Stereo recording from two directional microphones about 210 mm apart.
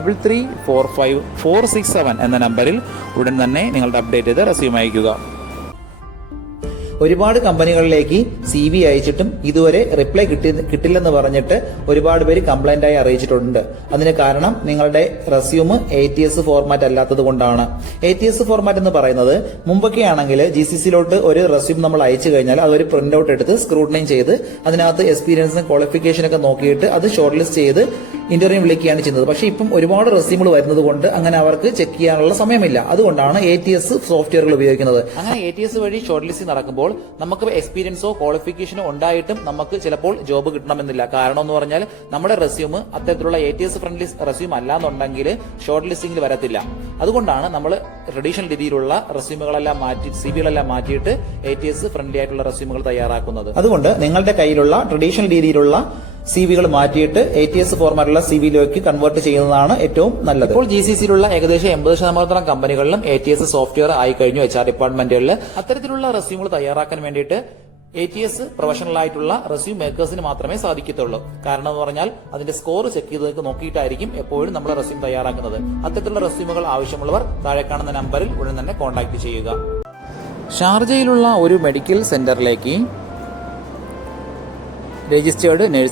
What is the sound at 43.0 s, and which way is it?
Speech, 35° right (ahead or behind).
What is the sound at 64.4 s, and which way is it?
A man's voice, 30° right (ahead or behind).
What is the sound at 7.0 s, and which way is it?
A man's voice, 35° right (ahead or behind).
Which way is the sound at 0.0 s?
20° right (ahead or behind).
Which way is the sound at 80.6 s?
35° right (ahead or behind).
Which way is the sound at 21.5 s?
35° right (ahead or behind).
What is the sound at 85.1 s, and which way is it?
A man's voice, 20° right (ahead or behind).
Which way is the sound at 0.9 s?
40° right (ahead or behind).